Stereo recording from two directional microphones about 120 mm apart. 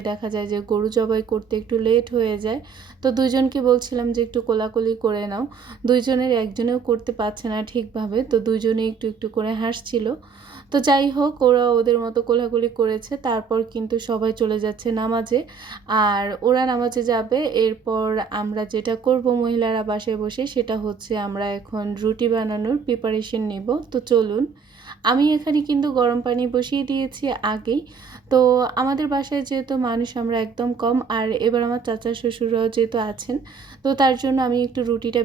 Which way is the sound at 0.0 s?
40° right (ahead or behind).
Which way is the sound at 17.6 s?
35° right (ahead or behind).